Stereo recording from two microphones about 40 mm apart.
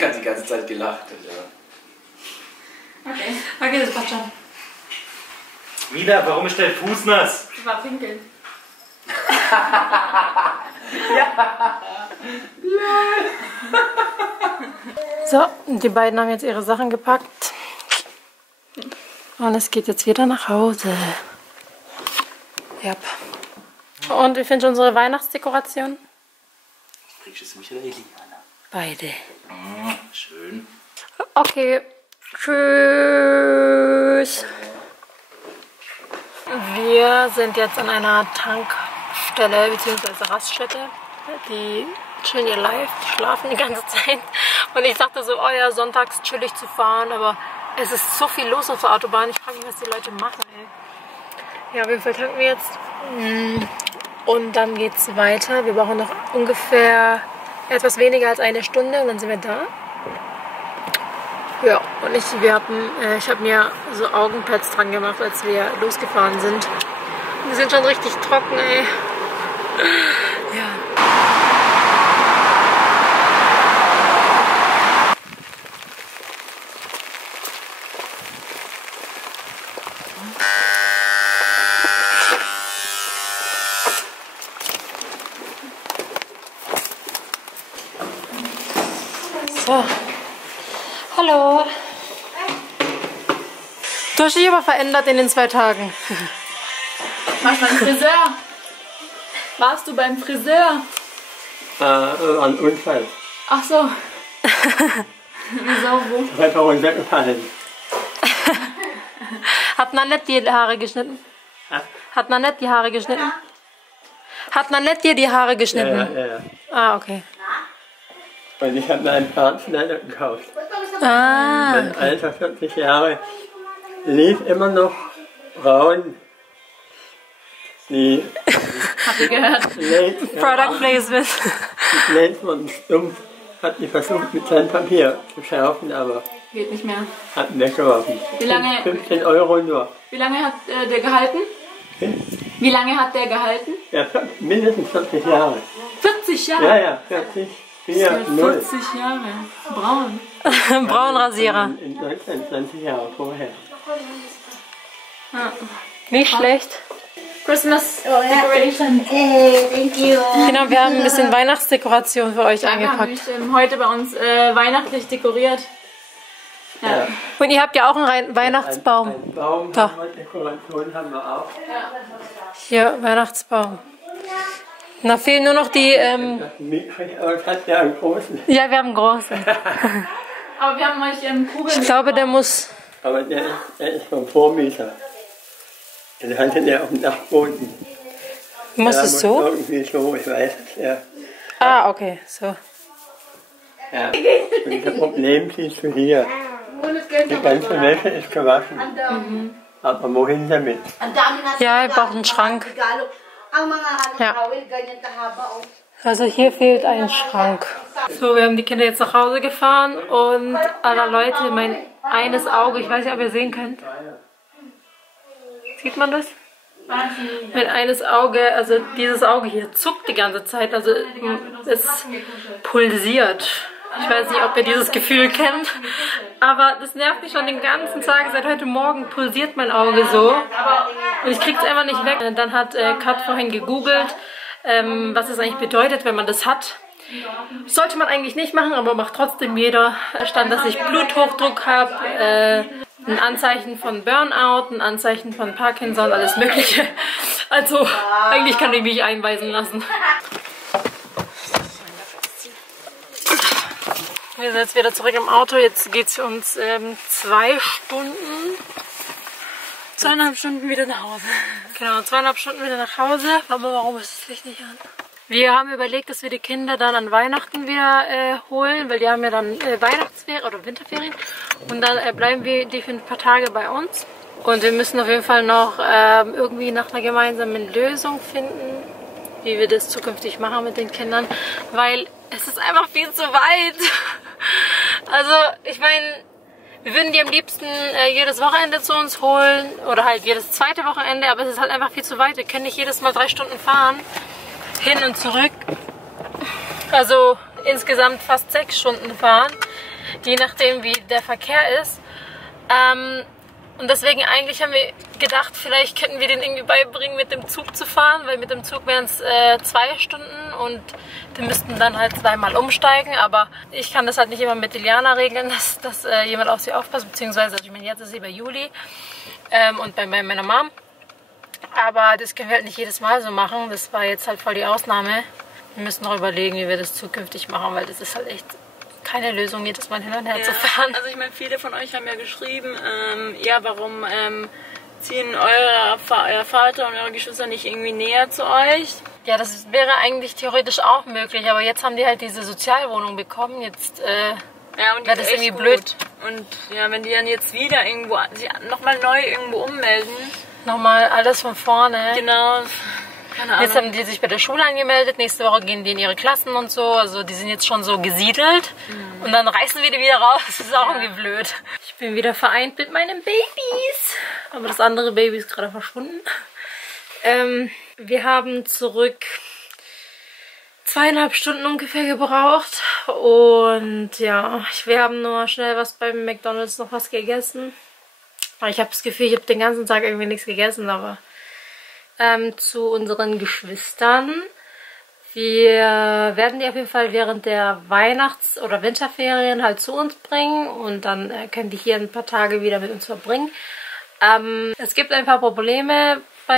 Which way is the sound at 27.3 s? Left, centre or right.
Centre.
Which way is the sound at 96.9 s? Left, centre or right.
Centre.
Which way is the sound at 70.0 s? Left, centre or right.
Centre.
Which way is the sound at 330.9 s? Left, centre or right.
Left.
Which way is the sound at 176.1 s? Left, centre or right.
Centre.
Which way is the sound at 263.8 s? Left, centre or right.
Centre.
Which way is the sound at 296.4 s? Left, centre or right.
Centre.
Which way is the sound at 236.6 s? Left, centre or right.
Centre.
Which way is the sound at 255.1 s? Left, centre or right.
Centre.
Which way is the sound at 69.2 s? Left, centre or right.
Right.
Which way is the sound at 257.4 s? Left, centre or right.
Centre.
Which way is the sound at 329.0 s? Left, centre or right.
Centre.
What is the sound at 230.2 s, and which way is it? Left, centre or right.
Speech, left.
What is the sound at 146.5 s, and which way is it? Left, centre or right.
A woman's voice, centre.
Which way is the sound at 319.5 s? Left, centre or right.
Centre.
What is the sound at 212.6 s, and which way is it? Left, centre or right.
A woman's voice, left.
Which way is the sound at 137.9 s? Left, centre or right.
Centre.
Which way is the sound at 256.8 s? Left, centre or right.
Right.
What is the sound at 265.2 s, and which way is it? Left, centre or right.
Speech, centre.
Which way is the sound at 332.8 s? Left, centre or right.
Left.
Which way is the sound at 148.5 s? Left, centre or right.
Centre.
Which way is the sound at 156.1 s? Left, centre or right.
Right.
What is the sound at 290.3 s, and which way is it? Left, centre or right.
A woman's voice, centre.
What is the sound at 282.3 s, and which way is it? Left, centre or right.
A woman's voice, right.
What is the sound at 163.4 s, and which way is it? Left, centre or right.
Speech, right.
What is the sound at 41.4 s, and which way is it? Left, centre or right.
Speech, left.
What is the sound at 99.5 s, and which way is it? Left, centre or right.
Speech, centre.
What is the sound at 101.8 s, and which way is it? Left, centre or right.
A woman's voice, centre.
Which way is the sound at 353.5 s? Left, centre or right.
Right.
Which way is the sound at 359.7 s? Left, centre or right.
Right.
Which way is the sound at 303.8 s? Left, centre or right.
Centre.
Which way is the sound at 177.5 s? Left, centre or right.
Right.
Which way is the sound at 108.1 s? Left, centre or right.
Centre.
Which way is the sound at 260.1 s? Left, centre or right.
Left.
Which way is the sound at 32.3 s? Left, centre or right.
Centre.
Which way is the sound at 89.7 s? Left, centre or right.
Centre.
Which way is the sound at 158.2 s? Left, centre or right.
Right.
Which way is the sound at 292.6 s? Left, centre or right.
Right.